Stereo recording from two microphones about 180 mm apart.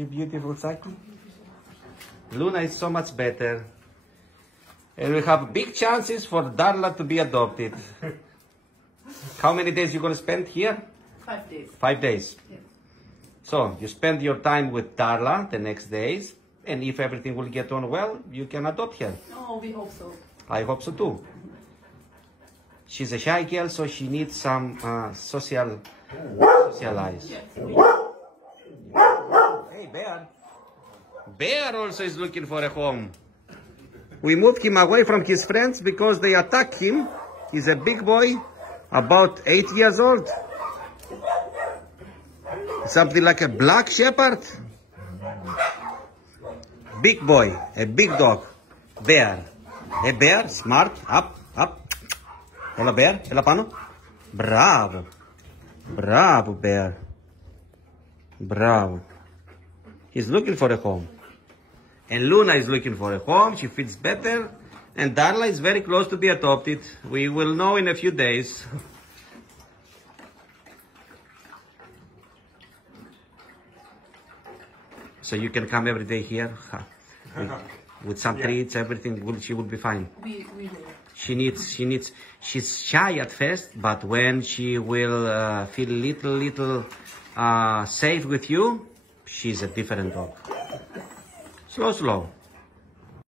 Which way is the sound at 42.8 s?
15° left (ahead or behind).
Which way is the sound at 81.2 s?
10° left (ahead or behind).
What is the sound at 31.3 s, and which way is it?
Speech, centre (ahead or behind).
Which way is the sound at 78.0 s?
10° left (ahead or behind).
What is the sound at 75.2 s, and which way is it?
Speech, 10° left (ahead or behind).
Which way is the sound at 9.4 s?
10° left (ahead or behind).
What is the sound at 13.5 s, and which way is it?
Speech, 5° left (ahead or behind).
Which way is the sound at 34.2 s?
15° left (ahead or behind).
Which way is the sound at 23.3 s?
5° left (ahead or behind).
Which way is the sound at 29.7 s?
15° left (ahead or behind).